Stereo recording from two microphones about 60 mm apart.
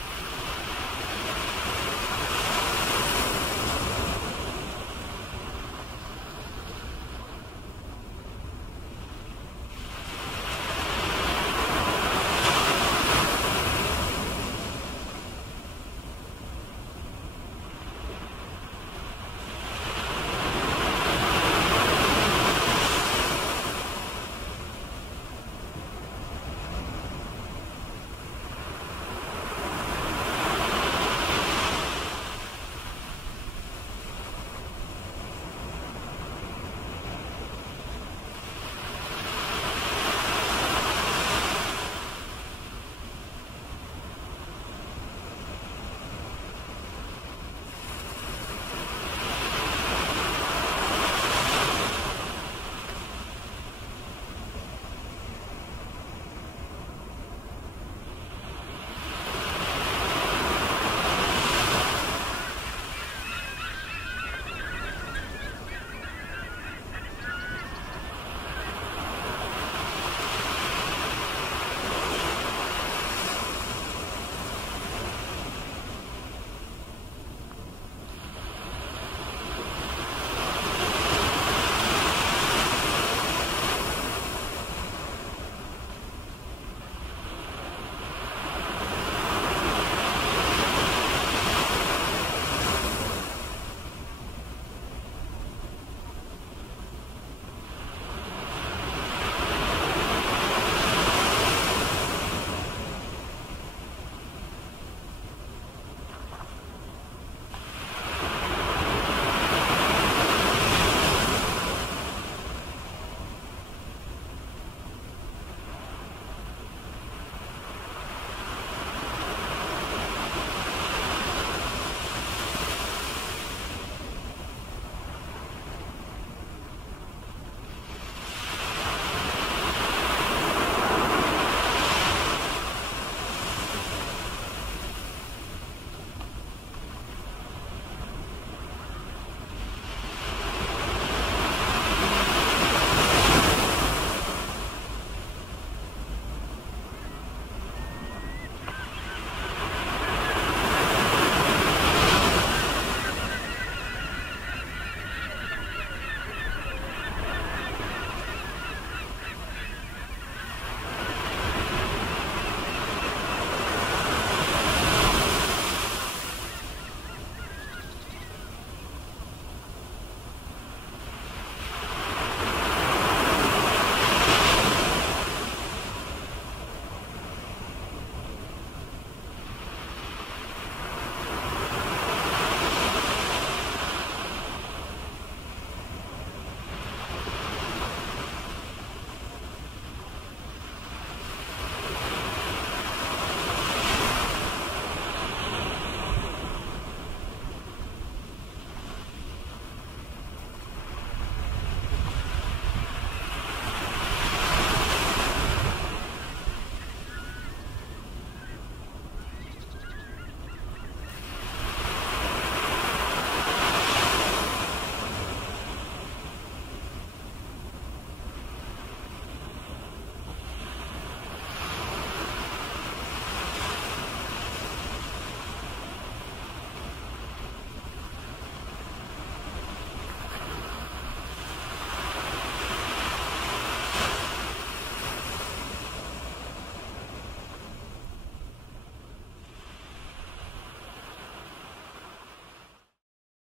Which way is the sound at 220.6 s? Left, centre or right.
Right.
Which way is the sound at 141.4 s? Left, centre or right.
Centre.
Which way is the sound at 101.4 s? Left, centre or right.
Left.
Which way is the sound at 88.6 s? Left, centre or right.
Right.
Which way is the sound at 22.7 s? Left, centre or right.
Centre.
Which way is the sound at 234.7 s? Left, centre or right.
Left.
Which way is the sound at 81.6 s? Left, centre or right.
Centre.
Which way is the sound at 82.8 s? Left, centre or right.
Left.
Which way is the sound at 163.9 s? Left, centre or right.
Centre.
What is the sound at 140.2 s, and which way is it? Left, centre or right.
Waves, centre.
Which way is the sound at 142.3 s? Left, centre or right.
Centre.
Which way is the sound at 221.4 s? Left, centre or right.
Right.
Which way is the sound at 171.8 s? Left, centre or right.
Centre.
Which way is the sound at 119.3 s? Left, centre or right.
Right.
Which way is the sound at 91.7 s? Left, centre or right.
Left.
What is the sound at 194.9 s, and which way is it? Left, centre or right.
Waves, right.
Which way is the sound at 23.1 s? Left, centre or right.
Left.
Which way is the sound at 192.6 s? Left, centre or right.
Left.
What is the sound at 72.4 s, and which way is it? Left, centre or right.
Vehicle, left.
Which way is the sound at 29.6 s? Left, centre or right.
Right.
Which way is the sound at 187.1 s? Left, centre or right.
Centre.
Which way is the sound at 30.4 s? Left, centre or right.
Centre.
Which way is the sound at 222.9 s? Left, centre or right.
Left.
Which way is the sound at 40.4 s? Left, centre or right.
Centre.